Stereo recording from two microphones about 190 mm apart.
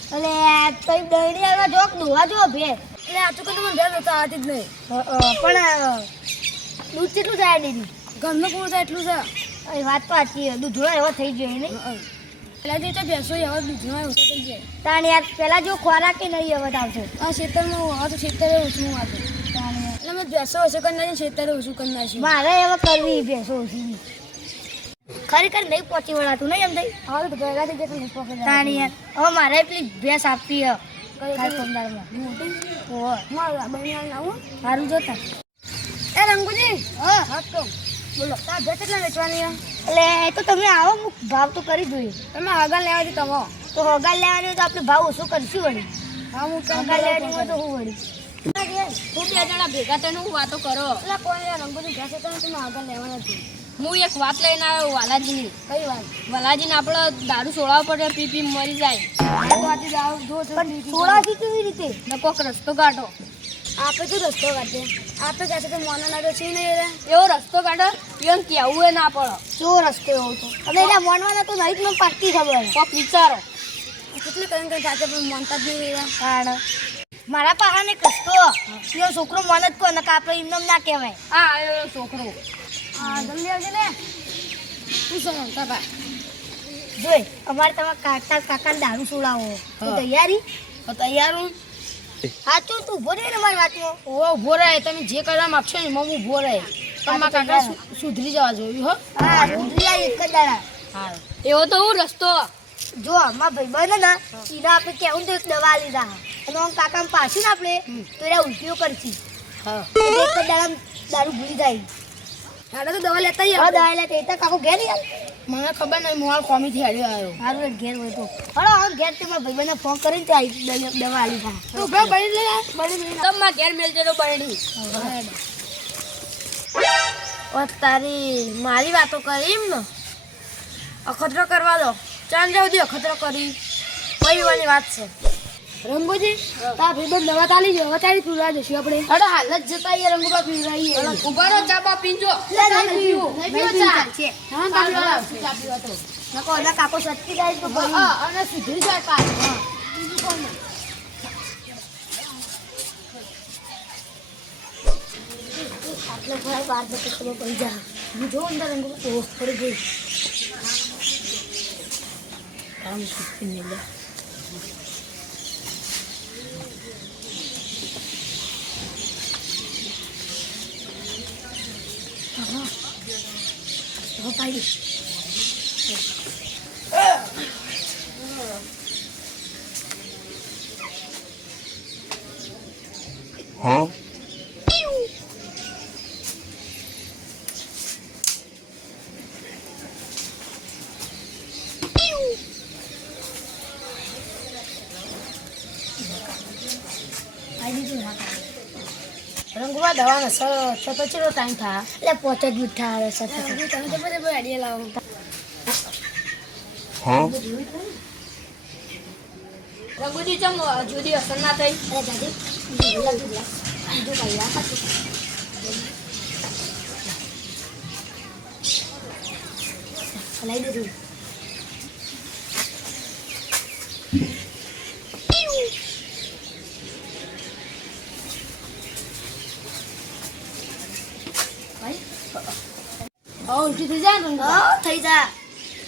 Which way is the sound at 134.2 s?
Centre (ahead or behind).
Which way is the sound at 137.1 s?
15° left (ahead or behind).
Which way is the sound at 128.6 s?
Centre (ahead or behind).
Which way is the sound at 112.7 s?
5° left (ahead or behind).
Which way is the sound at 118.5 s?
15° left (ahead or behind).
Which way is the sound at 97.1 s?
5° left (ahead or behind).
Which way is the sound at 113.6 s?
15° left (ahead or behind).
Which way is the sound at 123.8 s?
15° left (ahead or behind).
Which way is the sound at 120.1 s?
15° left (ahead or behind).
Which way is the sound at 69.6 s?
15° left (ahead or behind).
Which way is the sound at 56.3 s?
5° right (ahead or behind).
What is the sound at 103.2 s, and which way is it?
Speech, 15° left (ahead or behind).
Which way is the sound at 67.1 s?
10° right (ahead or behind).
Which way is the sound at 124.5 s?
Centre (ahead or behind).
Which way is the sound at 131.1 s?
5° left (ahead or behind).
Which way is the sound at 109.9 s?
Centre (ahead or behind).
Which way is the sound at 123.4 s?
10° right (ahead or behind).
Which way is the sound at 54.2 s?
5° right (ahead or behind).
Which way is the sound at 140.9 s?
5° left (ahead or behind).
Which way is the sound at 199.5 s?
5° right (ahead or behind).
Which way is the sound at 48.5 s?
Centre (ahead or behind).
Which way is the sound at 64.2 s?
10° left (ahead or behind).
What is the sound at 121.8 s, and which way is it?
Speech, centre (ahead or behind).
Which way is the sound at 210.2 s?
10° left (ahead or behind).